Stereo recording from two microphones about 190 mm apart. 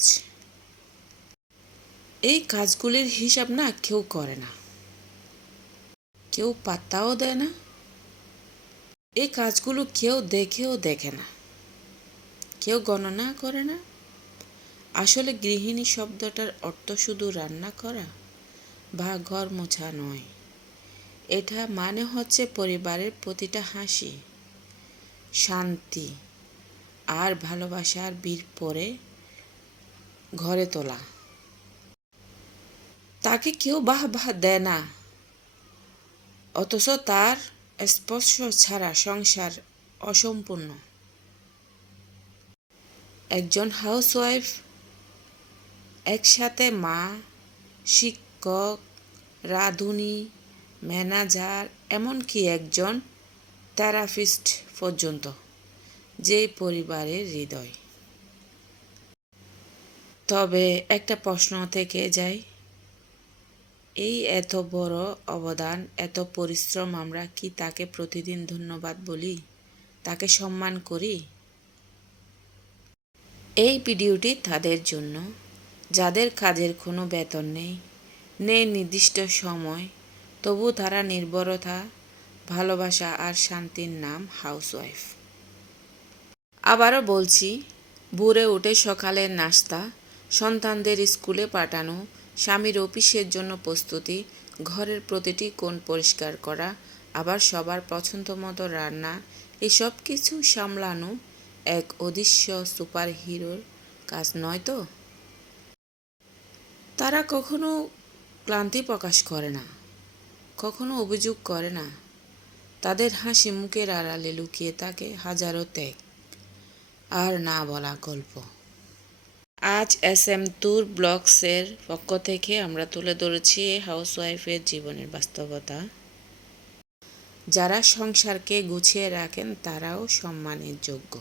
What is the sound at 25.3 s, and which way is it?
Speech, 15° right (ahead or behind).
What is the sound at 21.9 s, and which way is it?
Speech, 20° right (ahead or behind).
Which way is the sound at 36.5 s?
20° right (ahead or behind).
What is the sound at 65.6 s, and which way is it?
Speech, 15° right (ahead or behind).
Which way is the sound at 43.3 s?
20° right (ahead or behind).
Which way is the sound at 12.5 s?
20° right (ahead or behind).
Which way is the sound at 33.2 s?
20° right (ahead or behind).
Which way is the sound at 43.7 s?
20° right (ahead or behind).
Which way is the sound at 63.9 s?
15° right (ahead or behind).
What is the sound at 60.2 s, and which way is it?
Speech, 15° right (ahead or behind).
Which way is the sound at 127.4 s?
15° right (ahead or behind).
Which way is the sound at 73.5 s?
10° right (ahead or behind).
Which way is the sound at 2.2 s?
15° right (ahead or behind).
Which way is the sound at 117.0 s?
20° right (ahead or behind).